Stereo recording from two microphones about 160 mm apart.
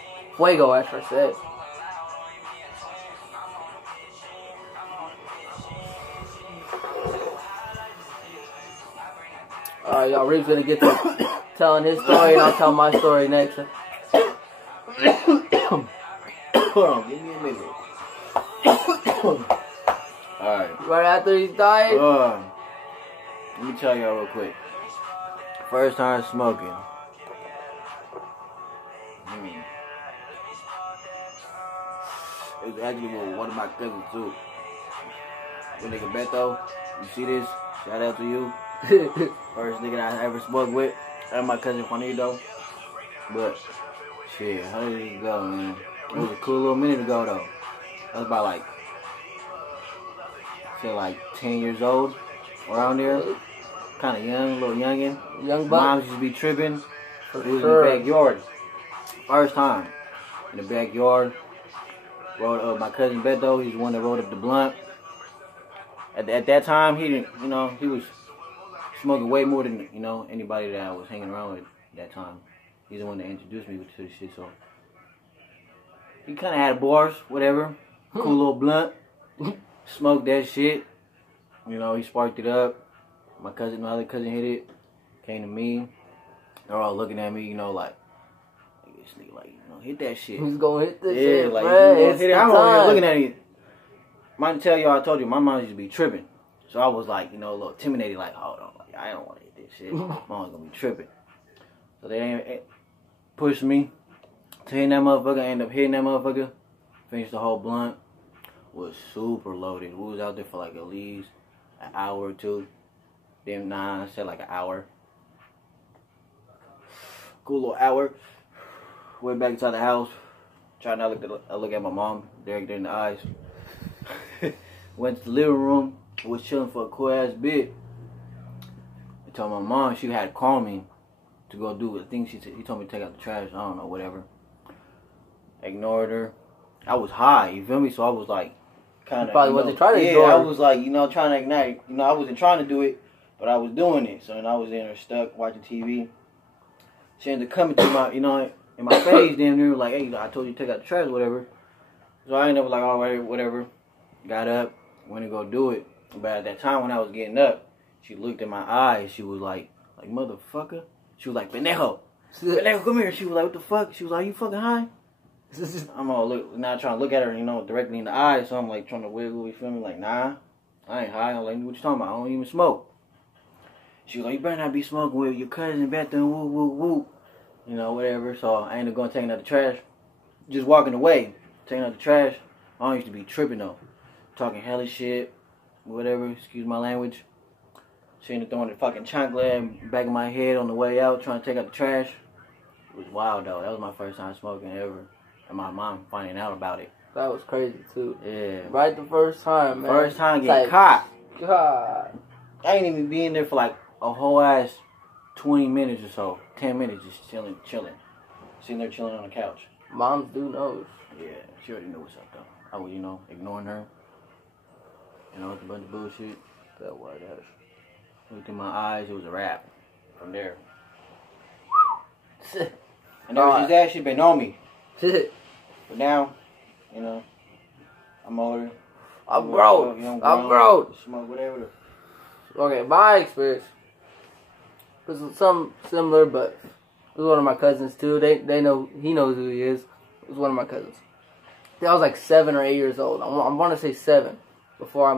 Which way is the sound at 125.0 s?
10° left (ahead or behind).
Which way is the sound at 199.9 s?
15° left (ahead or behind).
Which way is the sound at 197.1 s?
20° right (ahead or behind).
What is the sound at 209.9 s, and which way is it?
A man's voice, 20° right (ahead or behind).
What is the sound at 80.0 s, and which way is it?
Speech, 10° left (ahead or behind).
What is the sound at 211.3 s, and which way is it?
Speech, 15° left (ahead or behind).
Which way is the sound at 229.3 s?
15° right (ahead or behind).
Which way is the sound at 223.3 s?
10° left (ahead or behind).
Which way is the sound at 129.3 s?
10° left (ahead or behind).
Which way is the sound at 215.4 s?
15° left (ahead or behind).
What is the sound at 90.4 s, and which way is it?
Speech, 20° right (ahead or behind).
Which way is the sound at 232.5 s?
15° right (ahead or behind).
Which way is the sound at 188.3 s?
10° left (ahead or behind).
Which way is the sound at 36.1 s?
15° left (ahead or behind).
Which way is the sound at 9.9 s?
10° right (ahead or behind).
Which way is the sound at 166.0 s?
10° left (ahead or behind).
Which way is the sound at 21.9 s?
10° left (ahead or behind).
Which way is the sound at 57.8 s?
15° left (ahead or behind).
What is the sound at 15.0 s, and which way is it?
Cough, 15° left (ahead or behind).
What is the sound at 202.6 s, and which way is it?
Speech, 10° left (ahead or behind).